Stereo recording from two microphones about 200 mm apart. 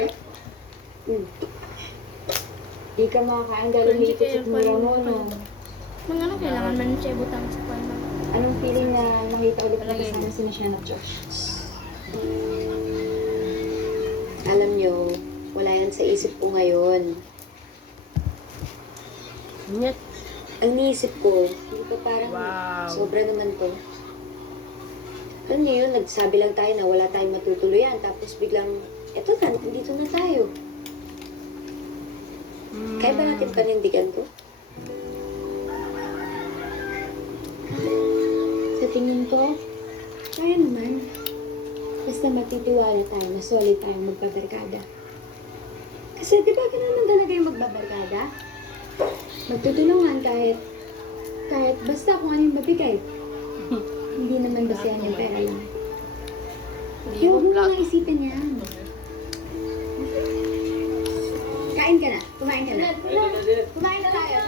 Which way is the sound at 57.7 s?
60° right (ahead or behind).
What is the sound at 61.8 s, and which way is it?
A woman's voice, 60° right (ahead or behind).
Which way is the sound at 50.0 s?
60° right (ahead or behind).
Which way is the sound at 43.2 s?
60° right (ahead or behind).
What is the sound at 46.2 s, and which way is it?
A child's voice, 60° right (ahead or behind).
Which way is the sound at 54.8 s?
55° right (ahead or behind).